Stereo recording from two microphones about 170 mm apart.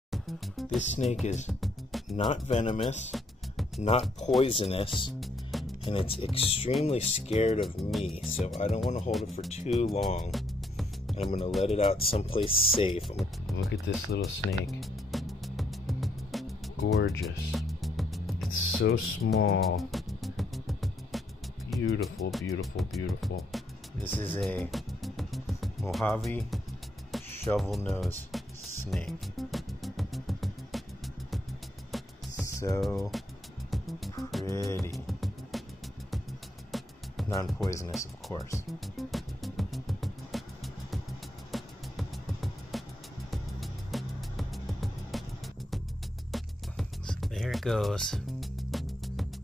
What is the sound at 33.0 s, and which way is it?
Music, centre (ahead or behind).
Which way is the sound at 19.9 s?
Centre (ahead or behind).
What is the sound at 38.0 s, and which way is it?
Speech, 20° left (ahead or behind).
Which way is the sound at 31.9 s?
Centre (ahead or behind).